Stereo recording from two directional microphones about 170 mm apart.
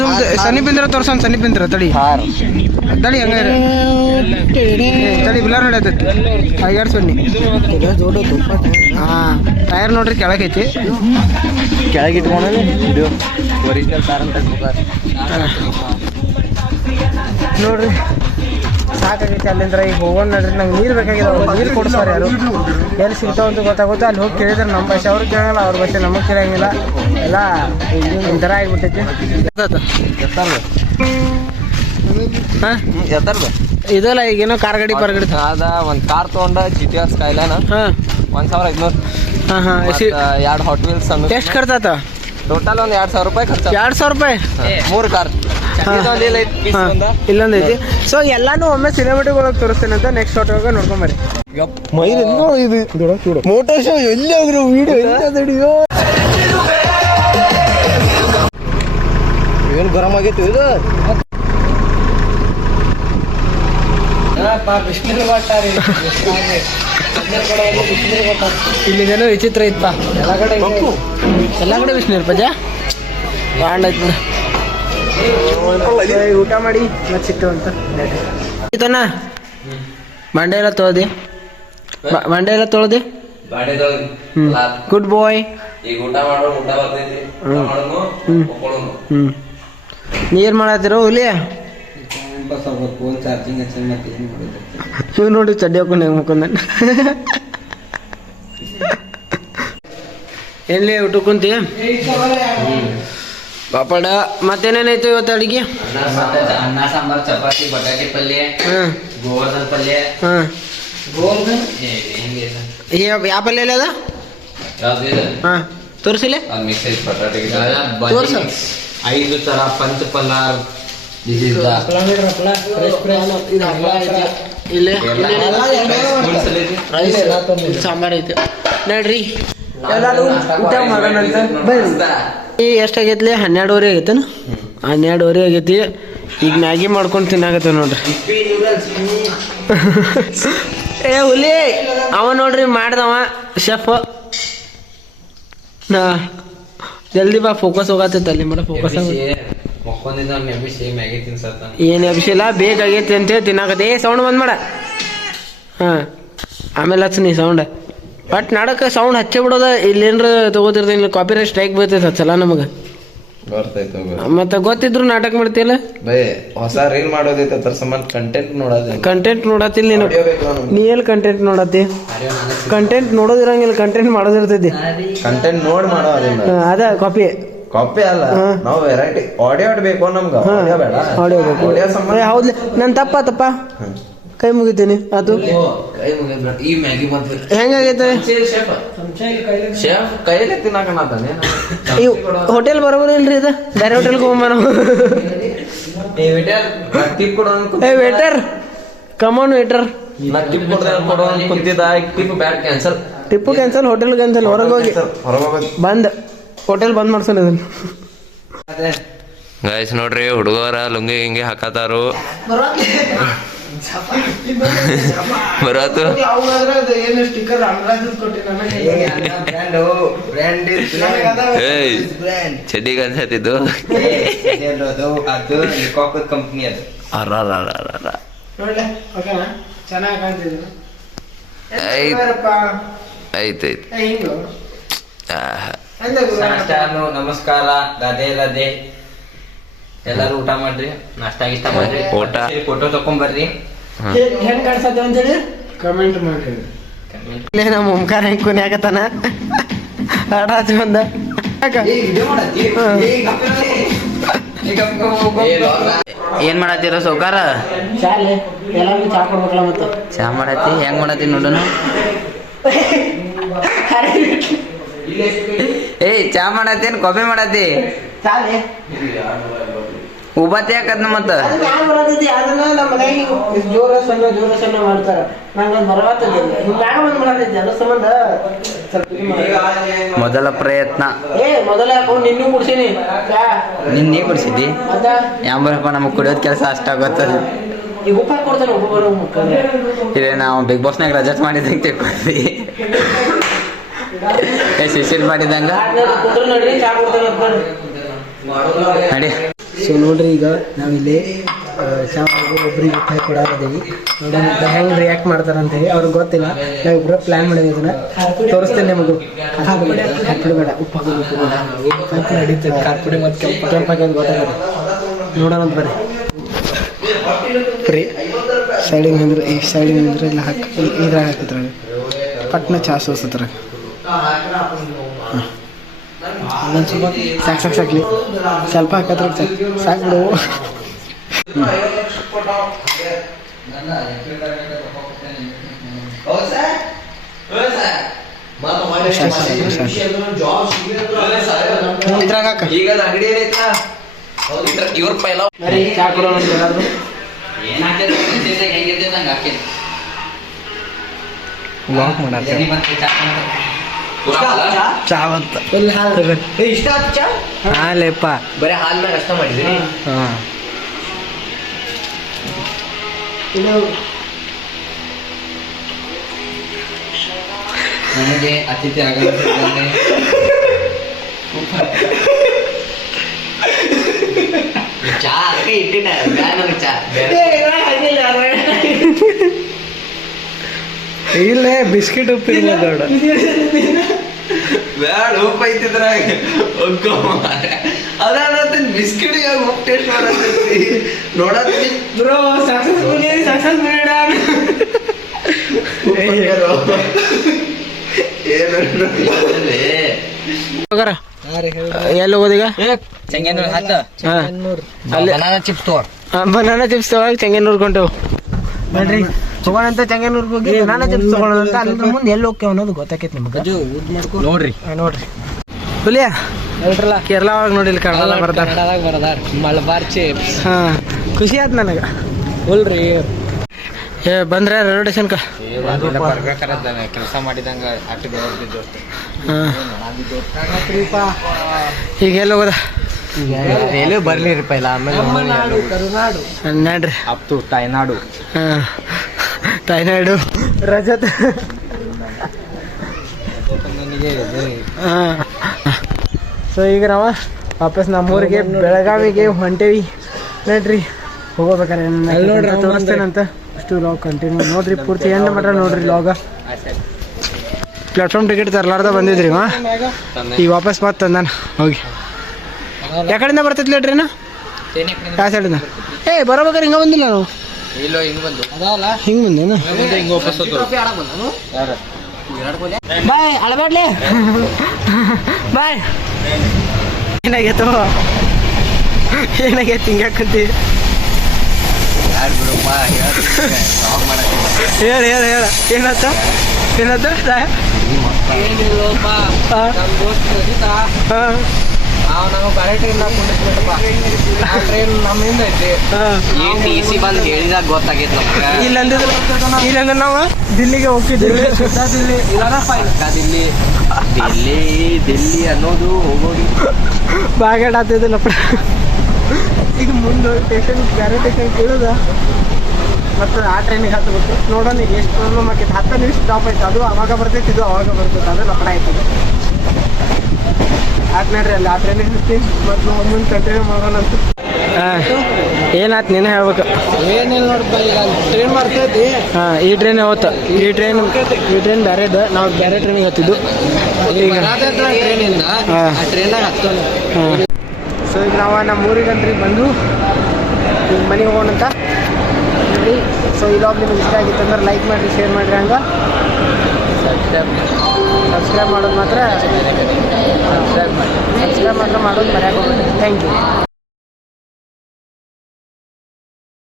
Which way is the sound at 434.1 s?
5° right (ahead or behind).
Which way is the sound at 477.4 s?
Centre (ahead or behind).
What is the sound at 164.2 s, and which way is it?
A man's voice, 5° right (ahead or behind).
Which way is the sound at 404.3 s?
15° right (ahead or behind).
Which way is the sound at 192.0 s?
Centre (ahead or behind).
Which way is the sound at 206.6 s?
5° right (ahead or behind).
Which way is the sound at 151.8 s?
10° right (ahead or behind).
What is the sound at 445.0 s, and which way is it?
Speech, 5° right (ahead or behind).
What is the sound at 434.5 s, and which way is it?
Speech, 20° right (ahead or behind).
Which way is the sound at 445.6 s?
5° right (ahead or behind).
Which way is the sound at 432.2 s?
10° right (ahead or behind).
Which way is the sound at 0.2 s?
Centre (ahead or behind).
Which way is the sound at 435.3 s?
30° right (ahead or behind).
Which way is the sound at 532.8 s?
50° right (ahead or behind).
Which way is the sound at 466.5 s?
Centre (ahead or behind).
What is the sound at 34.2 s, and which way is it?
Speech, 15° right (ahead or behind).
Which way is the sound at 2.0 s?
10° right (ahead or behind).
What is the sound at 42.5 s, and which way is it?
Speech, 25° right (ahead or behind).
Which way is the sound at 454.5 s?
20° right (ahead or behind).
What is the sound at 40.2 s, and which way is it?
Speech, 25° right (ahead or behind).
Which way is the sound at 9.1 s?
25° left (ahead or behind).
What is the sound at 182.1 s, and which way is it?
A man's voice, 15° right (ahead or behind).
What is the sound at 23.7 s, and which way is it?
Speech, 10° right (ahead or behind).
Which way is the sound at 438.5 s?
10° right (ahead or behind).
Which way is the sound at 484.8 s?
Centre (ahead or behind).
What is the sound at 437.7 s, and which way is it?
Speech, 20° right (ahead or behind).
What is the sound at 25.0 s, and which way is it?
Speech, 15° right (ahead or behind).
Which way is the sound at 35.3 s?
30° right (ahead or behind).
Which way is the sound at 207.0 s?
15° right (ahead or behind).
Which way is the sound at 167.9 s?
20° right (ahead or behind).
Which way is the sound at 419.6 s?
70° right (ahead or behind).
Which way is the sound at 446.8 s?
5° left (ahead or behind).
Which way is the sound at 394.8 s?
5° right (ahead or behind).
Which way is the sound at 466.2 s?
15° right (ahead or behind).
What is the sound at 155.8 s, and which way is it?
A man's voice, 10° right (ahead or behind).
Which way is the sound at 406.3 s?
10° right (ahead or behind).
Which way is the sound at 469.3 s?
45° right (ahead or behind).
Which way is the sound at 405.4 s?
50° right (ahead or behind).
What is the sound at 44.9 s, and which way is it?
Speech, 20° right (ahead or behind).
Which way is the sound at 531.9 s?
15° left (ahead or behind).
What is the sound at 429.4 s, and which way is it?
Speech, 5° right (ahead or behind).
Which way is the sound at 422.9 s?
35° right (ahead or behind).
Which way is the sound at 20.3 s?
10° right (ahead or behind).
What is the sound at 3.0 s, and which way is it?
Speech, 5° left (ahead or behind).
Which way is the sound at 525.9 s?
15° right (ahead or behind).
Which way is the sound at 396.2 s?
15° right (ahead or behind).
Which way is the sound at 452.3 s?
70° right (ahead or behind).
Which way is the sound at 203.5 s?
20° right (ahead or behind).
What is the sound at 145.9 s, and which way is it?
A man's voice, centre (ahead or behind).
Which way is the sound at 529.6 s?
15° right (ahead or behind).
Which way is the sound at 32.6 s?
5° right (ahead or behind).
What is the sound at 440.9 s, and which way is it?
Speech, 15° left (ahead or behind).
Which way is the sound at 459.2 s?
15° right (ahead or behind).